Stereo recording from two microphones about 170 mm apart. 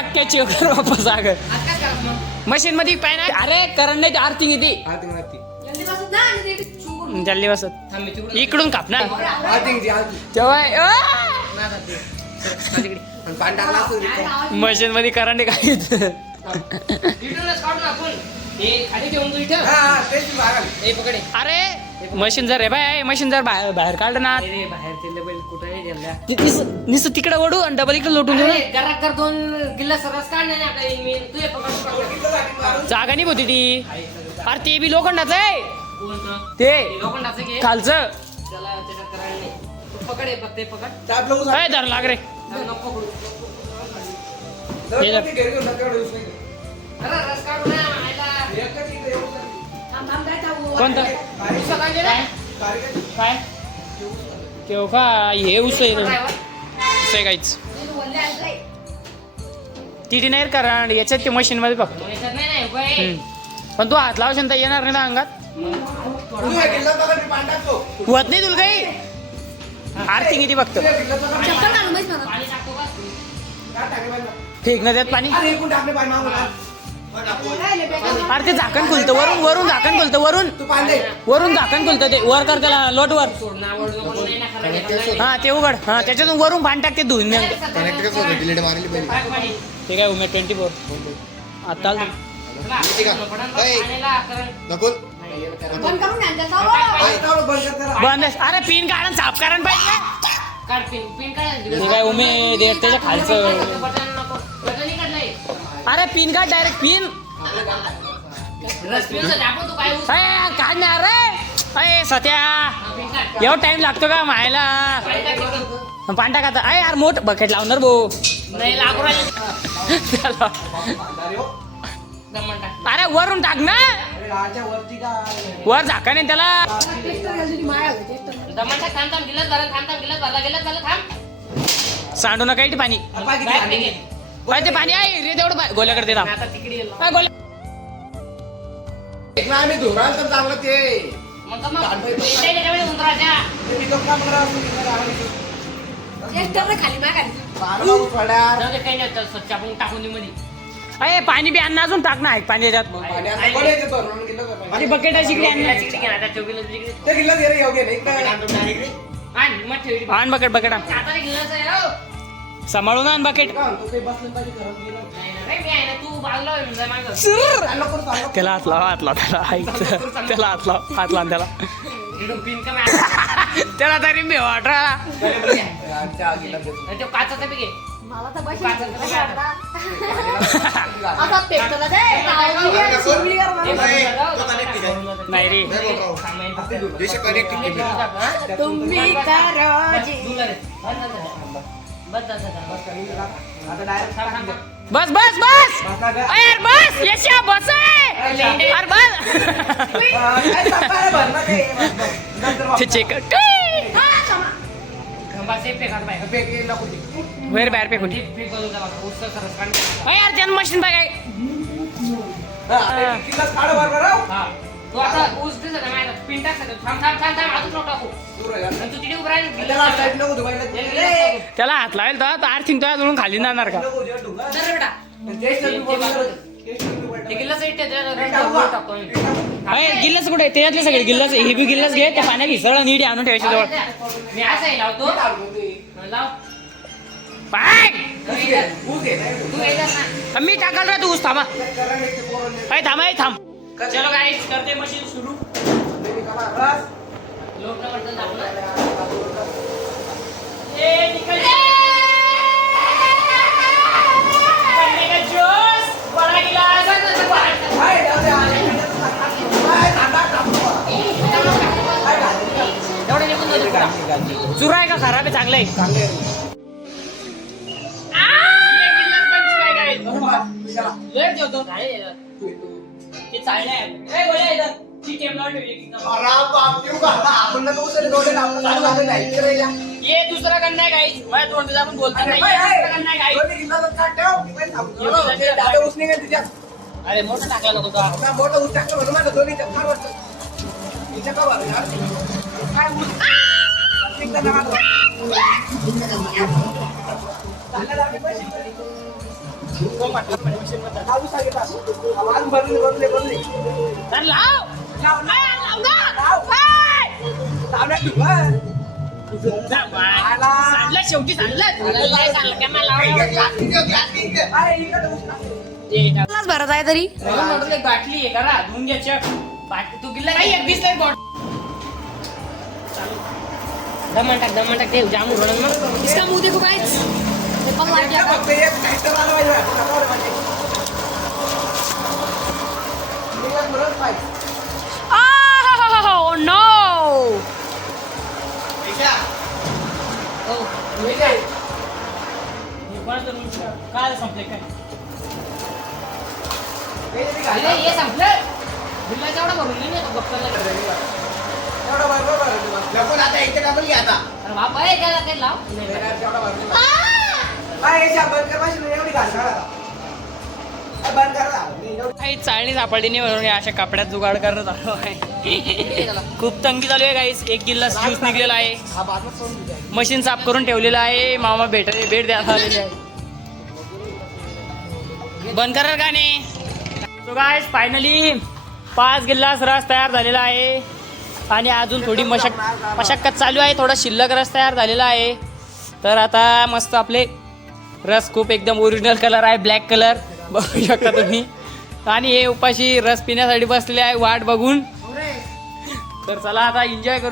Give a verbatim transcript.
त्याची वापस आग मशीन मध्ये पाय ना अरे करंट नाही आर्थिंग येते जल्दी बसत इकडून काप ना मशीन मध्ये करंट काय अरे मशीन जर रे बाय मशीन जर बाहेर बाहेर काढलं ना निस तिकडे ओढू आणि डबल इकडे लोटून देऊ कर दोन किल्ला सरस काढणे जागा नाही होती ती अरे ते बी लोखंडाचं आहे ते खालचं धर लाग रे कोणतं काय केव का हे उस आहे काहीच ती नाही कारण याच्यात ते मशीन मध्ये फक्त पण तू हात लावशील तर येणार नाही ना अंगात होत नाही तुला काही आरती किती फक्त फेक ना त्यात पाणी अरे ते झाकण खुलतं वरून वरून झाकण खुलतं वरून वरून झाकण खुलतं ते वर कर त्याला लोट वर हा ते उघड हा त्याच्यातून वरून भांड टाकते धुवून ते काय उमेद ट्वेंटी फोर आता बंद अरे पिन काढून साफ करायला पाहिजे काय उमेद त्याच्या खालचं अरे पिन काढ डायरेक्ट पिन काढ नाही अरे सत्या एवढा टाइम लागतो का मायला पाणी टाका अरे यार मोठ बकेट लावणार भाऊ अरे वरून टाक ना वर झाका नाही त्याला सांडू नका इथे पाणी ते पाणी आहे रे तेवढं गोल्याकडे अरे पाणी बी आणणं अजून टाक ना पाणी याच्यात बकेट आण बकेट बकेट सांभाळून आण बकेट त्याला हात लाव हात लाव त्याला त्याला हात लाव हात लाव त्याला त्याला तरी मी वाटला नाही रे बस बस बस अरे बस यशा बस अरे बस चेक वर बाहेर फेकून यार जन्मशीन बघाय तू आता ऊस दिसत नाही पिंटा थांब थांब थांब थांब अजून नको टाकू तू तिथे उभं राहील त्याला हात लावेल तर आर्थिंग तो अजून खाली जाणार का गिल्लास कुठे त्याच्यातले सगळे गिल्लास हे बी गिल्लास घे त्या पाण्यात सगळं नीट आणून ठेवायचे जवळ मी असं लावतो मी टाकाल रा तू ऊस थांबा थांबा थांब चलो गाइस करते मशीन शुरू लोक ना बटन दाबना ए निकल निकलने का जोश बड़ा गिलास भाई जाओ भाई थांबा एवढे निघून जाऊ चुरा आहे का खराब आहे चांगलं आहे चांगलं आहे ये गिलास पंच काय गाइस चला लेट जेवतो काय ते चालले ए गोळ्या इधर ची टेम लावून ठेवली की अरे बाप क्यों का आपण नको दुसरे दोडे आपण चालू नाही करायला ये दूसरा करना है गाइस मैं तोंड से आपण बोलता नाही दूसरा करना है गाइस दोन्ही गिलास काट ठेव मी थांबतो दादा उसने काय तुझ्या अरे मोठा टाकला नको का ना मोठा उस टाकला म्हणून माझा दोन्ही चक्कर वाटतो इथे का बरं यार काय उस एकदा ना झाला दाबी पैसे को म्हटलं मशीन मध्ये चालू सांगितलं आवाज भरले भरले भरले तर लाव लाव ना लाव ना लाव लाव ना तू आला सांडलं शेवटी सांडलं काय सांडलं काय मला लाव अरे इकडे उस्ता ग्लास भरत आहे तरी म्हणून एक बाटली आहे करा धुवून घ्या चक बाटली तू गिल्ला काय एक दिसतंय बॉट चालू दमन टाक दमन टाक ते जामू म्हणून मग इसका मुंह देखो गाइस ये पल लाग गया फक्त एक काइटर वाला है और बने ये मरल पाई ओह नो ऐसा ओ ये काय ये पाच मिनिट काल संपले काय ये ये संपले बिल्ला जेवढा भरून नाही तो गप्पाला करायला एवढा बरोबर भरून आपण आता एक डबल घ्या आता अरे बाप आहे त्याला ते लाव नाही एवढा भरून काय याच्या बंद कर पाहिजे एवढी घाल करा बंद करा काही चाळणी सापडली नाही म्हणून अशा कपड्यात जुगाड करत आलो आहे खूप तंगी चालू आहे गाईस एक गिल्लास ज्यूस निघलेला आहे मशीन साफ करून ठेवलेला आहे मामा भेट भेट द्यायला आलेले आहे बंद करा गाणे तो गाईस फायनली पाच गिल्लास रस तयार झालेला आहे आणि अजून थोडी मशक मशक्कत चालू आहे थोडा शिल्लक रस तयार झालेला आहे तर आता मस्त आपले रस खूप एकदम ओरिजिनल कलर आहे ब्लॅक कलर बघू शकता तुम्ही आणि हे उपाशी रस पिण्यासाठी बसलेले आहे वाट बघून तर चला आता एन्जॉय करू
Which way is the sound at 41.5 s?
5° left (ahead or behind).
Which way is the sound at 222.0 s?
20° right (ahead or behind).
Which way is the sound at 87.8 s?
65° left (ahead or behind).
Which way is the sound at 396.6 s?
Centre (ahead or behind).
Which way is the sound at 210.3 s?
Centre (ahead or behind).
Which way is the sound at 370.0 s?
Centre (ahead or behind).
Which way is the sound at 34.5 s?
30° right (ahead or behind).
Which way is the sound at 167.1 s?
45° left (ahead or behind).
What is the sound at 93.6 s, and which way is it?
A woman's voice, 55° left (ahead or behind).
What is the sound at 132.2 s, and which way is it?
A woman's voice, 15° left (ahead or behind).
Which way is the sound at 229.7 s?
45° left (ahead or behind).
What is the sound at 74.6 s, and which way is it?
A man's voice, 20° left (ahead or behind).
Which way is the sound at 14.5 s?
10° left (ahead or behind).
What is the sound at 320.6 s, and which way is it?
Speech, 35° left (ahead or behind).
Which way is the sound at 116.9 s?
25° left (ahead or behind).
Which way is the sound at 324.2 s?
40° left (ahead or behind).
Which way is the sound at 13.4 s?
65° left (ahead or behind).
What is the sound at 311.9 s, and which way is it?
Speech, 30° right (ahead or behind).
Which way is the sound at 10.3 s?
20° left (ahead or behind).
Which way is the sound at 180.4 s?
25° left (ahead or behind).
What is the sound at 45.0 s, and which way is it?
Speech, 30° left (ahead or behind).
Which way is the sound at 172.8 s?
20° left (ahead or behind).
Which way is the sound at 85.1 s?
15° left (ahead or behind).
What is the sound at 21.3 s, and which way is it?
A woman's voice, 10° right (ahead or behind).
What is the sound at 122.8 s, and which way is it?
A woman's voice, 10° left (ahead or behind).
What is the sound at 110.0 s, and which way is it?
A woman's voice, 20° left (ahead or behind).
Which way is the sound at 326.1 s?
40° right (ahead or behind).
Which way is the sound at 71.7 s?
75° right (ahead or behind).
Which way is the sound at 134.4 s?
15° left (ahead or behind).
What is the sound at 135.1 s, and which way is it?
Speech, 25° right (ahead or behind).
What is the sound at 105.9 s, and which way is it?
A woman's voice, 25° left (ahead or behind).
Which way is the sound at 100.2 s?
55° left (ahead or behind).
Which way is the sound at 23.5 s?
30° left (ahead or behind).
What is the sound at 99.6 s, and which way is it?
Speech, 55° left (ahead or behind).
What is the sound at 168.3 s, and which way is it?
A man's voice, 30° right (ahead or behind).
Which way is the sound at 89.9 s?
35° left (ahead or behind).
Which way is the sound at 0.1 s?
30° left (ahead or behind).